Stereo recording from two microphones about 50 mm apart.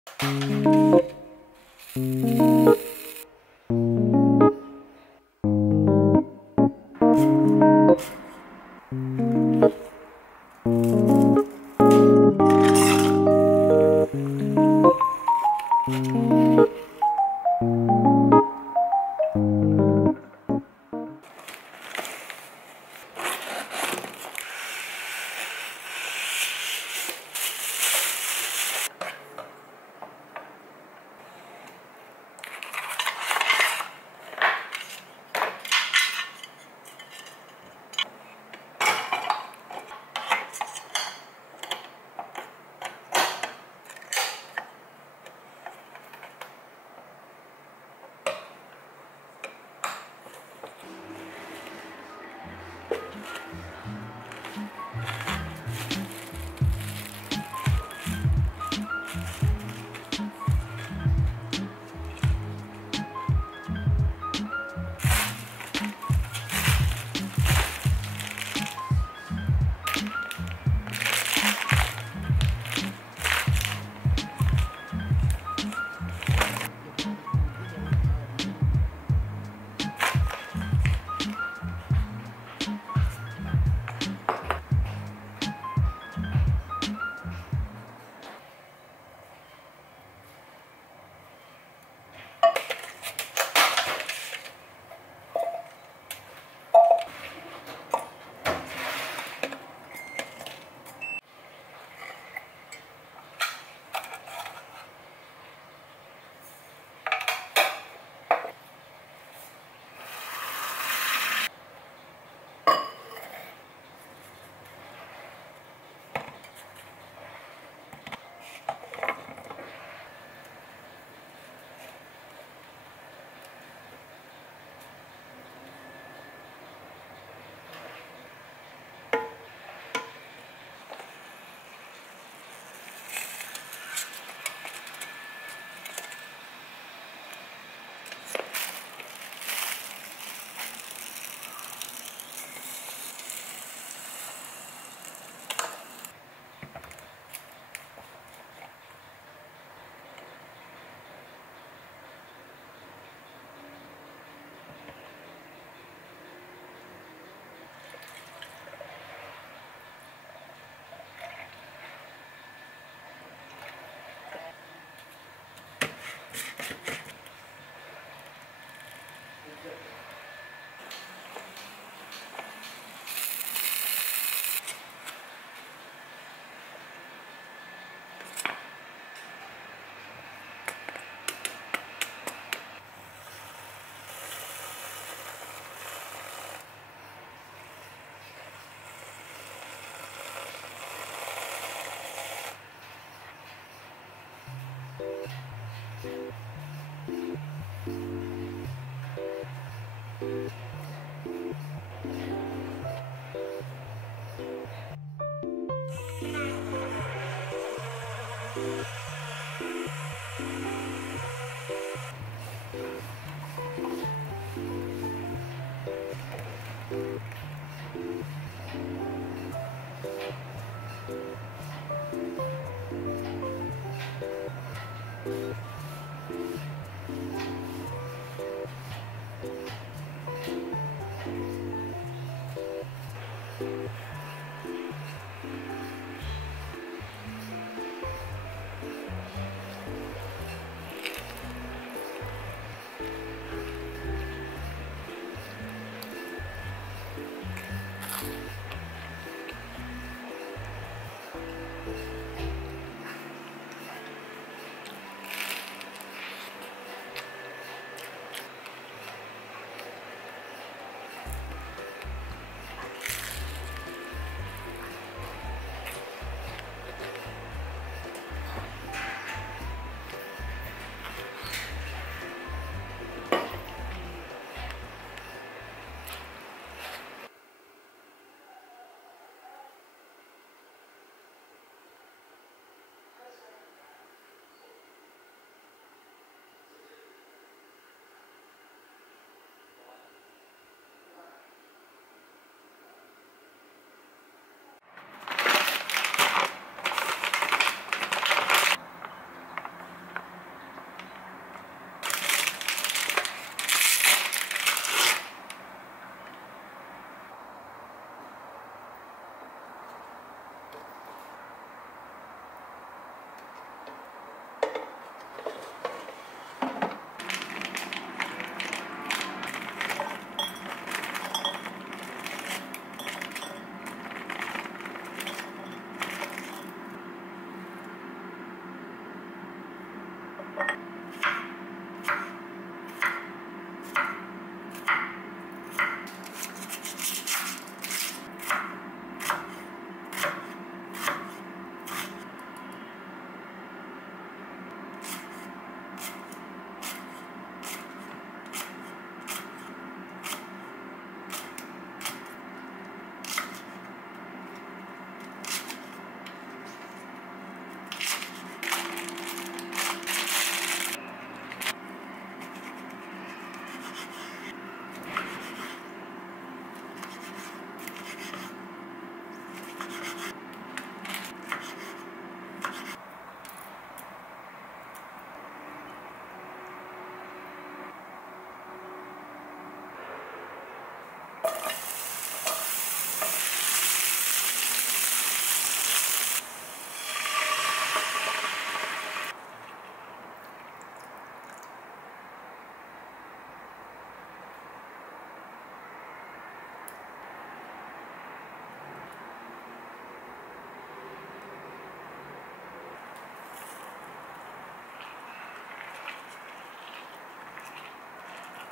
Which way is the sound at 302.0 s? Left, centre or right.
Centre.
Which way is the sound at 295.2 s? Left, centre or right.
Centre.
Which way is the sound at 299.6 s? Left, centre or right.
Centre.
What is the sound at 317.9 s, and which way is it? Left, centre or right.
Mechanisms, centre.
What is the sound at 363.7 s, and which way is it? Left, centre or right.
Rub, centre.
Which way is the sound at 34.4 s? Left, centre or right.
Centre.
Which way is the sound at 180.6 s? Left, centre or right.
Centre.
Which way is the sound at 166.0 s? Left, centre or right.
Centre.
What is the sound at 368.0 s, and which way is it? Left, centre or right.
Rub, centre.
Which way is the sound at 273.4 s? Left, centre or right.
Centre.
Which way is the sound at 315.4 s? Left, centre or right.
Centre.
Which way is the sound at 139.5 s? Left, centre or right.
Centre.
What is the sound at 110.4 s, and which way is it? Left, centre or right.
Mechanisms, centre.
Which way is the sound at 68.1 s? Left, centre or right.
Centre.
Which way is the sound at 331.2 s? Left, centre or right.
Centre.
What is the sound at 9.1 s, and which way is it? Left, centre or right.
Music, centre.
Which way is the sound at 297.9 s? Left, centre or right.
Centre.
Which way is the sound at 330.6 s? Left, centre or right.
Centre.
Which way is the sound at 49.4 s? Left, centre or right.
Centre.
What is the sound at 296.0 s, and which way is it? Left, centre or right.
Typewriter, centre.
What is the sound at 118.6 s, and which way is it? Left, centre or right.
Dishes, centre.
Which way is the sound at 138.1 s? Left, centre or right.
Centre.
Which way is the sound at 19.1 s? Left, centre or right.
Centre.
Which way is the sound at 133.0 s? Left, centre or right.
Centre.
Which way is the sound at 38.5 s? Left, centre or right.
Centre.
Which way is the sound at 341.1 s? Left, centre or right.
Centre.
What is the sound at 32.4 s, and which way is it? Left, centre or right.
Cutlery, centre.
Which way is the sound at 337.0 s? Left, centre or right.
Centre.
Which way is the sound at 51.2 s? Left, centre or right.
Centre.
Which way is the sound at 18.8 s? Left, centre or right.
Centre.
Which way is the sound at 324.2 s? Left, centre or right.
Centre.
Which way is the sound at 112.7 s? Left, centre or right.
Centre.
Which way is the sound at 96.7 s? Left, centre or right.
Centre.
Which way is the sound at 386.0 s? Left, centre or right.
Centre.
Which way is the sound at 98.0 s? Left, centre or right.
Centre.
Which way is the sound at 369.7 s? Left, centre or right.
Centre.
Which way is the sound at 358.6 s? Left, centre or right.
Centre.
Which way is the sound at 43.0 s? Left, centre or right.
Centre.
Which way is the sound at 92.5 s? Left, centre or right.
Centre.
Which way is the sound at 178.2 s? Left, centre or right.
Centre.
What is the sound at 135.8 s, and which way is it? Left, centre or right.
Keys jangling, centre.